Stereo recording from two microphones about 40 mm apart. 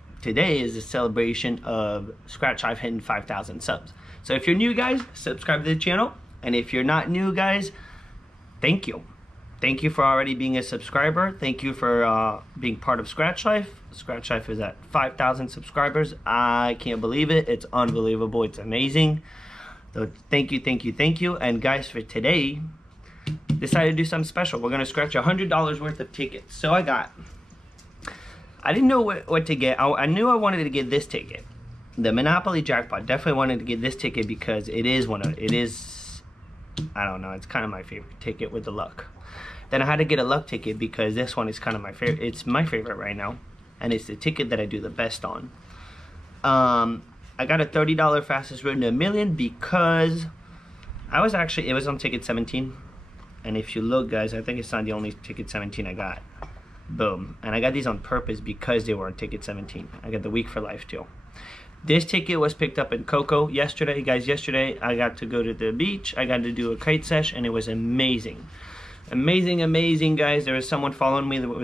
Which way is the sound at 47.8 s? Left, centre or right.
Centre.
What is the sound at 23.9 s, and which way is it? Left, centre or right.
Speech, centre.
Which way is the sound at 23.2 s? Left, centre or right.
Centre.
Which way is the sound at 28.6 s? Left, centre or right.
Centre.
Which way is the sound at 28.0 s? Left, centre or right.
Centre.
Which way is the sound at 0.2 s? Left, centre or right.
Centre.